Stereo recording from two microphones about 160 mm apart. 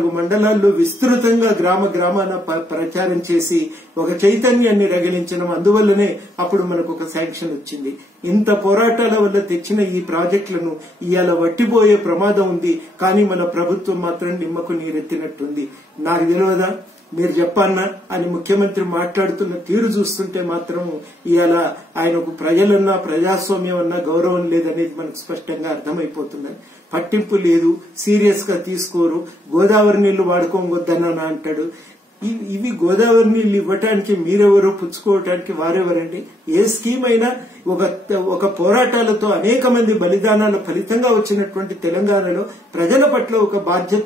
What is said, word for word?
మండలాల్లో విస్తృతంగా గ్రామ గ్రామాన ప్రచారం చేసి ఒక చైతన్యాన్ని రగిలించడం. అందువల్లనే అప్పుడు మనకు ఒక శాంక్షన్ వచ్చింది. ఇంత పోరాటాల వల్ల తెచ్చిన ఈ ప్రాజెక్టులను ఇవాళ వట్టిపోయే ప్రమాదం ఉంది. కానీ మన ప్రభుత్వం మాత్రం నిమ్మకు నీరెత్తినట్టుంది. నాకు తెలియదా, మీరు చెప్పన్నా అని ముఖ్యమంత్రి మాట్లాడుతున్న తీరు చూస్తుంటే మాత్రం ఇవాళ ఆయనకు ప్రజలన్నా ప్రజాస్వామ్యం అన్నా గౌరవం లేదనేది మనకు స్పష్టంగా అర్థమైపోతున్నది. పట్టింపు లేదు, సీరియస్ గా తీసుకోరు. గోదావరి నీళ్లు వాడుకోవద్దన్నా అంటాడు. ఇవి గోదావరి నీళ్లు ఇవ్వటానికి మీరెవరో, పుచ్చుకోవటానికి వారెవరండి? ఏ స్కీమ్ అయినా ఒక ఒక పోరాటాలతో అనేక మంది బలిదానాల ఫలితంగా వచ్చినటువంటి తెలంగాణలో ప్రజల పట్ల ఒక బాధ్యత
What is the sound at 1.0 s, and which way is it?
Speech, 15° right (ahead or behind).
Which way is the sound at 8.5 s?
15° right (ahead or behind).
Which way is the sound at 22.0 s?
15° right (ahead or behind).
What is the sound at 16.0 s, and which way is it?
Speech, 15° right (ahead or behind).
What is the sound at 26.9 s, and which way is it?
Speech, 15° right (ahead or behind).